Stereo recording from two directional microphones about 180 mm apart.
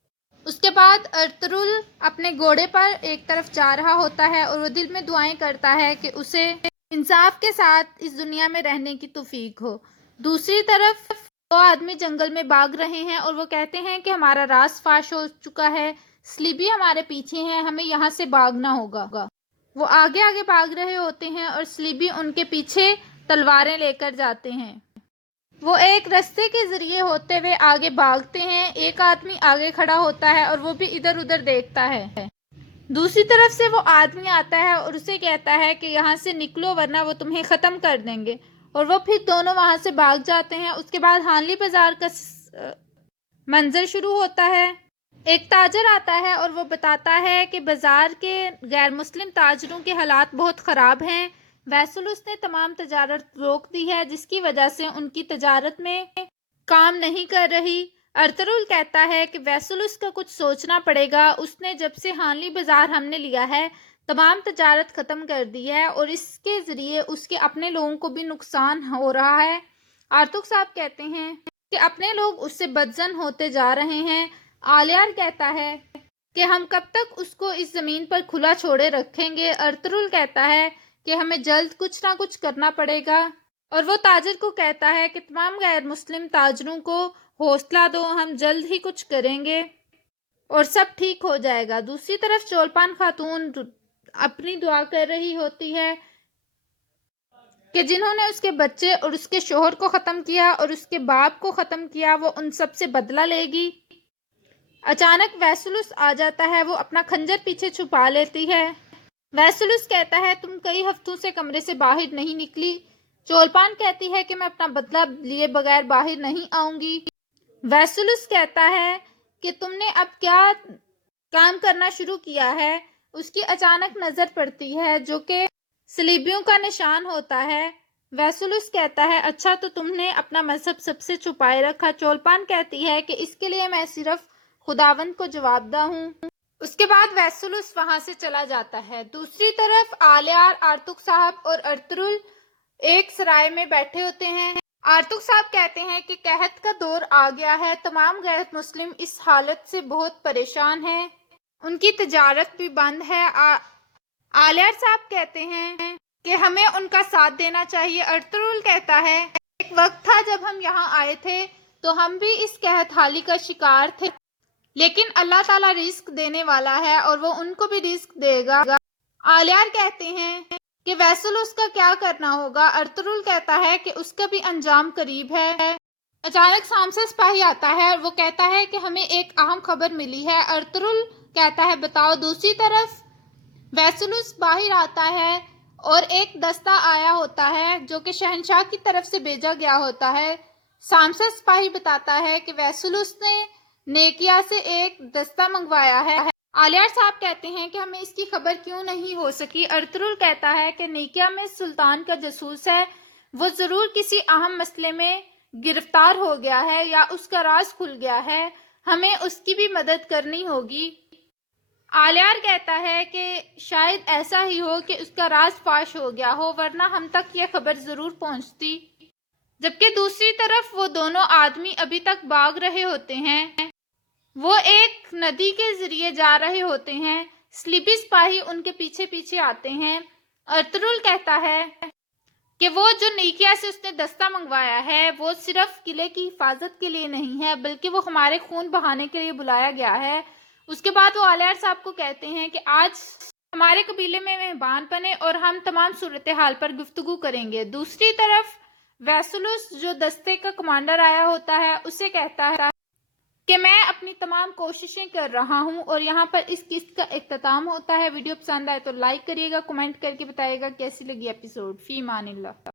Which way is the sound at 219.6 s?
10° left (ahead or behind).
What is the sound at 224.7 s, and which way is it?
A woman's voice, 10° left (ahead or behind).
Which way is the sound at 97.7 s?
25° left (ahead or behind).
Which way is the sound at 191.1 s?
25° left (ahead or behind).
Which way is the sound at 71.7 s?
25° left (ahead or behind).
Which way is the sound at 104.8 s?
30° left (ahead or behind).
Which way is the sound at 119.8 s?
25° left (ahead or behind).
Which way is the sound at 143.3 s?
25° left (ahead or behind).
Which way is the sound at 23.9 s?
30° left (ahead or behind).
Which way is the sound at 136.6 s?
25° left (ahead or behind).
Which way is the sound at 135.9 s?
5° left (ahead or behind).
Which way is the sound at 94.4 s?
30° left (ahead or behind).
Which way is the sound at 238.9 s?
15° left (ahead or behind).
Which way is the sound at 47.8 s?
35° left (ahead or behind).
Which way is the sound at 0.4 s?
25° left (ahead or behind).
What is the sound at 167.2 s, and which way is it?
A woman's voice, 25° left (ahead or behind).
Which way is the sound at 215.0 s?
10° left (ahead or behind).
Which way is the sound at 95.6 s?
20° left (ahead or behind).